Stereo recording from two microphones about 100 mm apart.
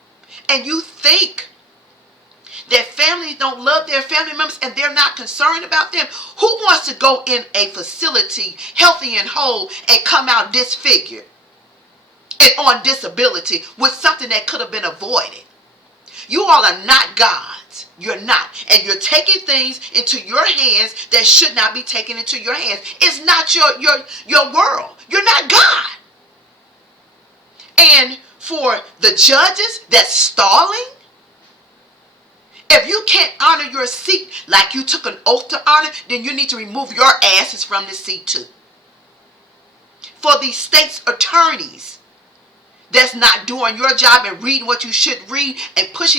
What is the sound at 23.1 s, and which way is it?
A woman's voice, 5° right (ahead or behind).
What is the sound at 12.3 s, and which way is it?
Speech, 10° right (ahead or behind).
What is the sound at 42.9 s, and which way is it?
A woman's voice, 5° right (ahead or behind).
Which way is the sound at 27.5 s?
10° right (ahead or behind).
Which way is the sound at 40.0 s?
10° right (ahead or behind).